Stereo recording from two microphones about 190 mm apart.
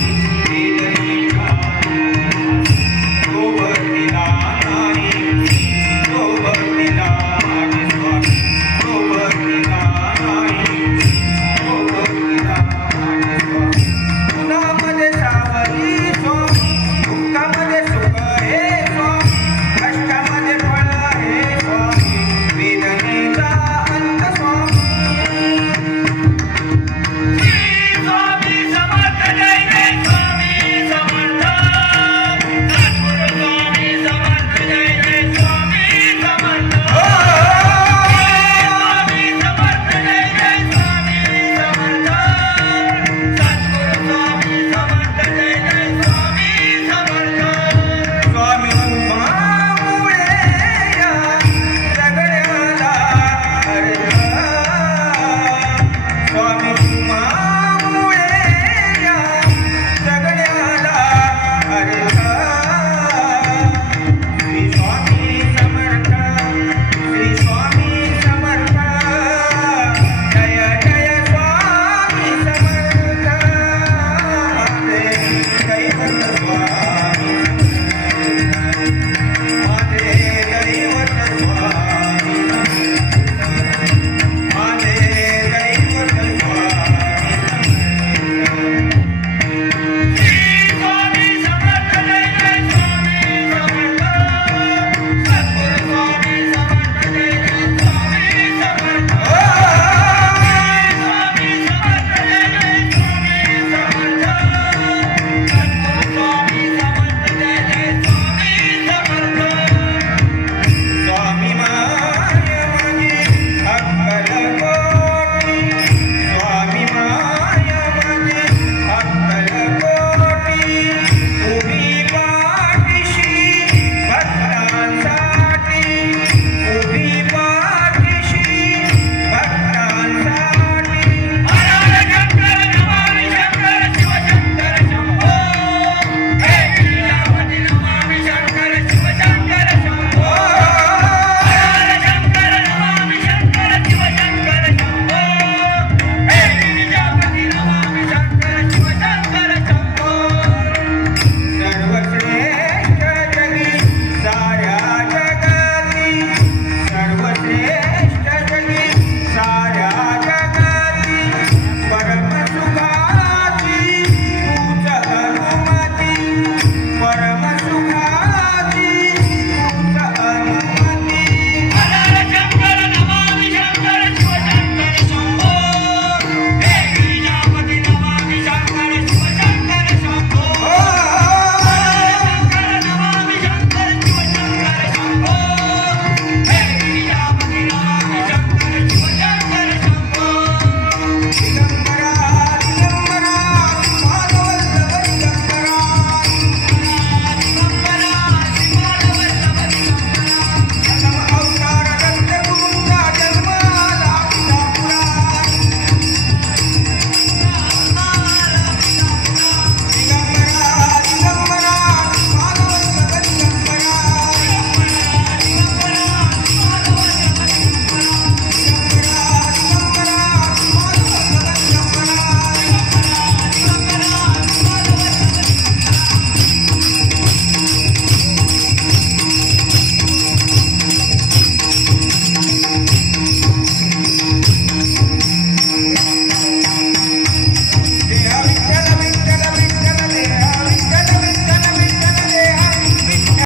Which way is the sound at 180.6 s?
40° left (ahead or behind).